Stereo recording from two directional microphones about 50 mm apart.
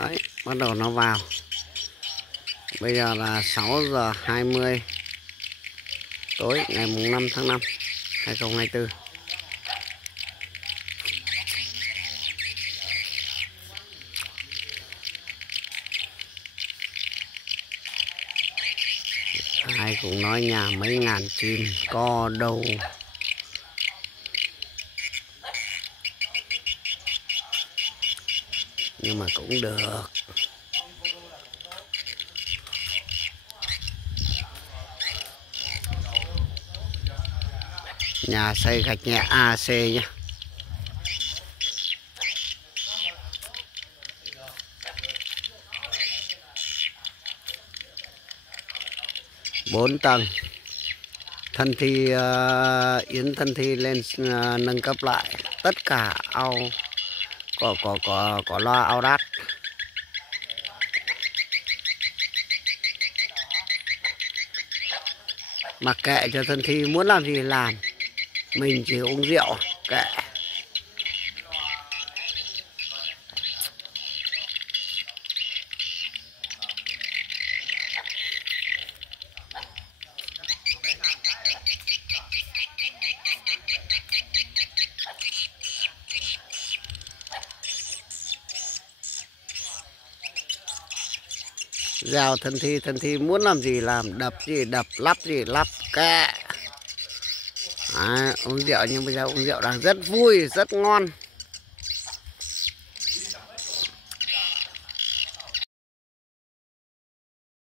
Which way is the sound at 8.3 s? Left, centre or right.
Right.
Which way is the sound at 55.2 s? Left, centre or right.
Right.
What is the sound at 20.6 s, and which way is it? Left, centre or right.
Speech, centre.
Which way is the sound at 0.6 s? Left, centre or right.
Left.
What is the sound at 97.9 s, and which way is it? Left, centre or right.
Speech, left.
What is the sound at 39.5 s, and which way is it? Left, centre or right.
Speech, centre.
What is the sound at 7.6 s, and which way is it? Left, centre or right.
Bird, right.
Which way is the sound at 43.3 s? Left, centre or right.
Right.